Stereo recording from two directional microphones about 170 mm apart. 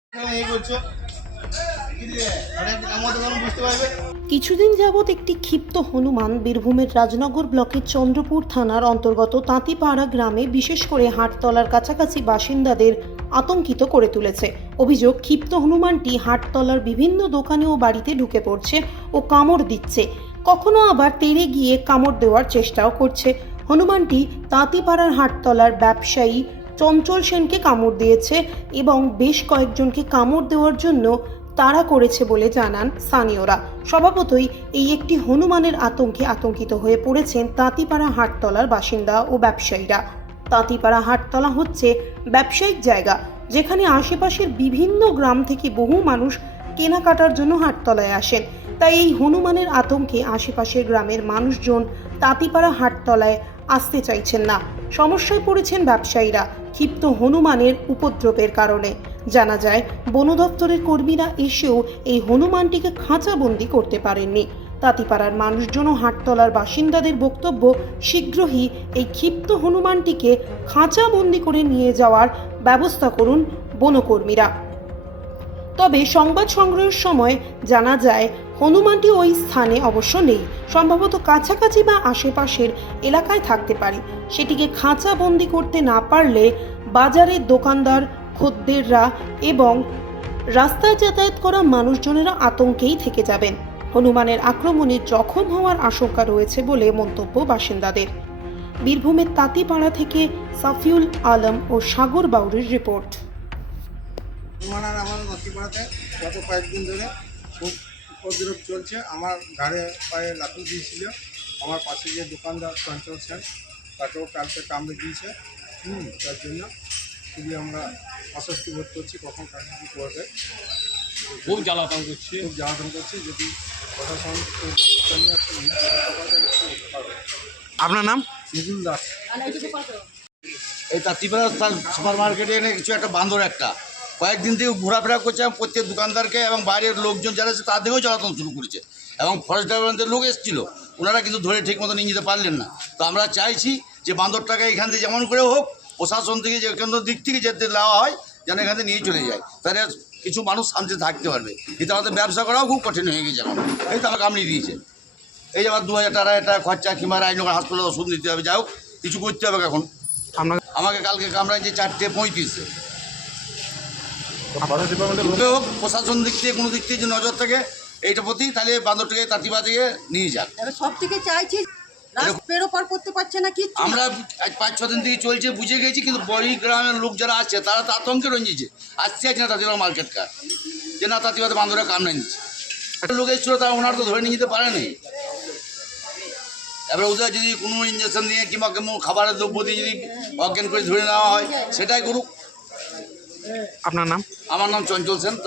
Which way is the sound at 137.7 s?
35° left (ahead or behind).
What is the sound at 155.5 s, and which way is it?
A man's voice, 35° left (ahead or behind).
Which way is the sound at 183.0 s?
5° left (ahead or behind).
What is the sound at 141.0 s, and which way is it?
Speech, 10° left (ahead or behind).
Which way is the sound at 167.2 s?
30° left (ahead or behind).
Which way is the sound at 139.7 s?
30° left (ahead or behind).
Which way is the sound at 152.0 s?
15° left (ahead or behind).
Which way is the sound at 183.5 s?
25° left (ahead or behind).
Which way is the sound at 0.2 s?
50° right (ahead or behind).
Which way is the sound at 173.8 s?
30° left (ahead or behind).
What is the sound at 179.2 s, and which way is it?
A man's voice, 30° left (ahead or behind).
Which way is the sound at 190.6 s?
30° left (ahead or behind).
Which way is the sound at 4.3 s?
40° right (ahead or behind).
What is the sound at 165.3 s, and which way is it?
A man's voice, 15° left (ahead or behind).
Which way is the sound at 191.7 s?
30° left (ahead or behind).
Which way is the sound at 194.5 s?
25° left (ahead or behind).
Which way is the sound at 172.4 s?
Centre (ahead or behind).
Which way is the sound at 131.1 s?
40° left (ahead or behind).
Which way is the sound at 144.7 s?
35° left (ahead or behind).